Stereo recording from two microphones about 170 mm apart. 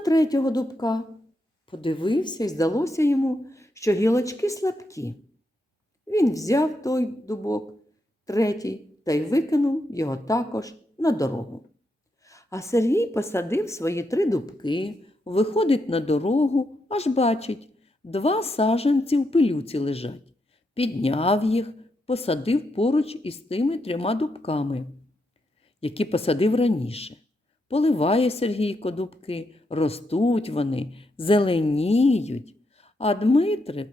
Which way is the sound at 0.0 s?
20° left (ahead or behind).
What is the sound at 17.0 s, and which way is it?
Speech, 40° left (ahead or behind).